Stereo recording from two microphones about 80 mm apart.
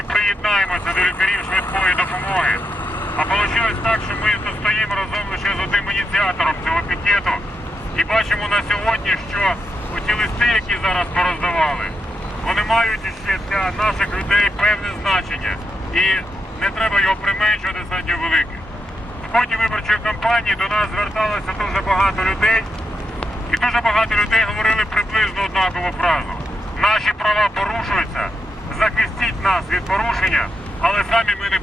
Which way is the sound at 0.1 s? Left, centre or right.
Centre.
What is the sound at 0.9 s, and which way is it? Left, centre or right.
Speech, centre.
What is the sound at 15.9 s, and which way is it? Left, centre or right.
Speech, centre.